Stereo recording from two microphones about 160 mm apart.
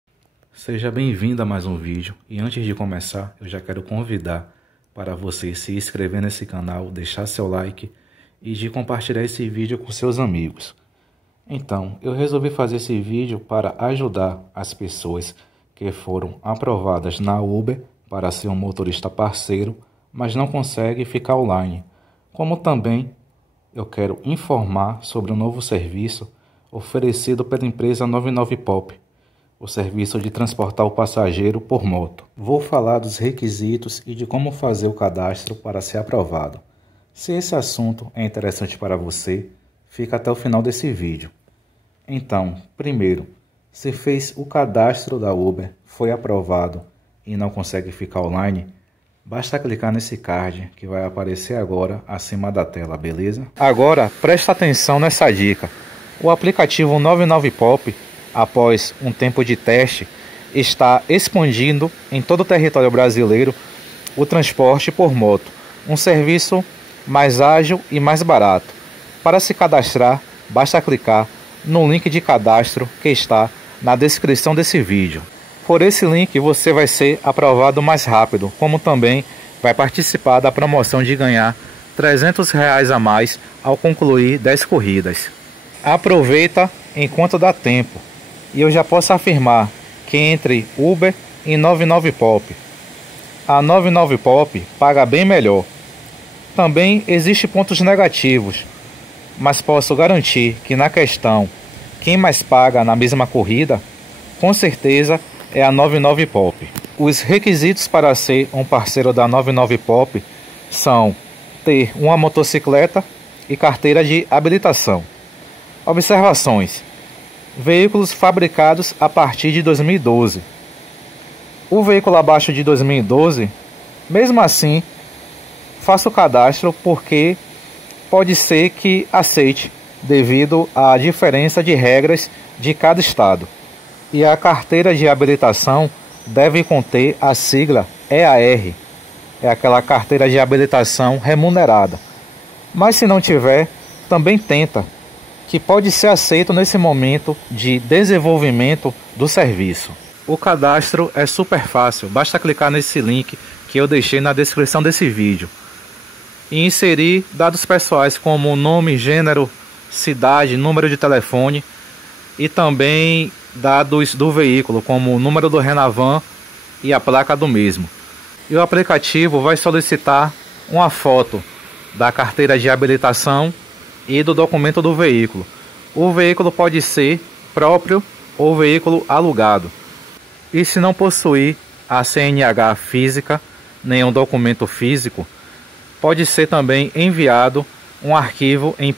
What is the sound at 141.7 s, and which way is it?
Speech, 20° left (ahead or behind).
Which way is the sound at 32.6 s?
15° left (ahead or behind).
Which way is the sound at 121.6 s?
15° left (ahead or behind).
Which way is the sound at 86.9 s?
5° left (ahead or behind).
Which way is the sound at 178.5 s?
5° right (ahead or behind).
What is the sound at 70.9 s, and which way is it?
Speech, centre (ahead or behind).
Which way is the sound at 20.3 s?
Centre (ahead or behind).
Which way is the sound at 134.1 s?
30° left (ahead or behind).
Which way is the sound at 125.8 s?
15° left (ahead or behind).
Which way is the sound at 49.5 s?
Centre (ahead or behind).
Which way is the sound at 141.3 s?
20° left (ahead or behind).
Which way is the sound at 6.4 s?
10° right (ahead or behind).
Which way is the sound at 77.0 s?
5° left (ahead or behind).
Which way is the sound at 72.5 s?
10° right (ahead or behind).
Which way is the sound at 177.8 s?
15° right (ahead or behind).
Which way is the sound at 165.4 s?
10° right (ahead or behind).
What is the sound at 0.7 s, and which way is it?
Speech, 10° right (ahead or behind).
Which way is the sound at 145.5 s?
25° left (ahead or behind).